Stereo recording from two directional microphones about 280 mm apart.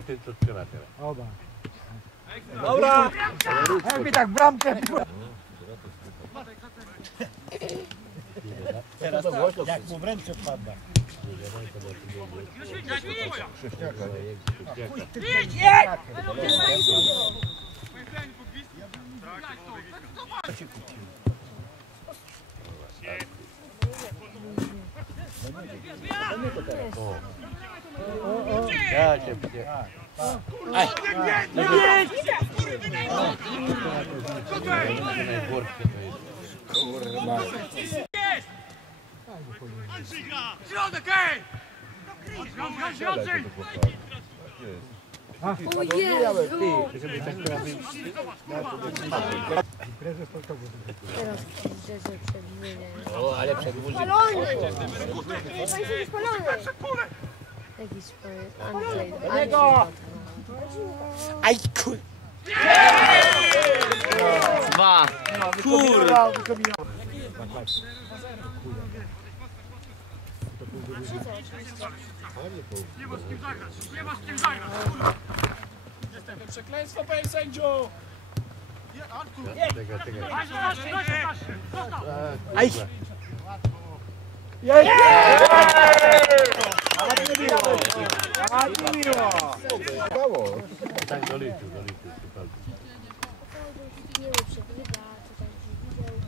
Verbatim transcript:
To trzyma teraz. Oba. Dobra! Jakby tak bramkę. Teraz tak, jak mu w ręce wpadła. Ja cię Aj! Nie jedź! Najgorsze to jest. Kurwa. Środek, ej! Środek! O Jezu! Teraz prezes przedmienia. O, ale przedłuży. Spalony! Spalony! Jaki spalony? Andrzej. Aj kur... Dwa! Kur... Nie ma z kim zagrać! Nie ma z kim zagrać! Jestem to przekleństwo, panie sędziu! Czekaj, czekaj. Aj! Jej! A nie miło! Tak, doliczył, doliczył. Nie przegrywa, co tam się widział.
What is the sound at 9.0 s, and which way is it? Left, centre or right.
Speech, right.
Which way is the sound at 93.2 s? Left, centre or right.
Centre.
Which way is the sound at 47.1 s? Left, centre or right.
Centre.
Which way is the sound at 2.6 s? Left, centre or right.
Centre.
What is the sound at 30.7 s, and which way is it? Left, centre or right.
Speech, centre.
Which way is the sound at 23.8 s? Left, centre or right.
Centre.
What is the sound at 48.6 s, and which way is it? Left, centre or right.
Speech, centre.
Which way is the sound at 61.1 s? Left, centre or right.
Centre.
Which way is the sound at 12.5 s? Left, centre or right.
Centre.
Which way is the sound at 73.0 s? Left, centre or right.
Centre.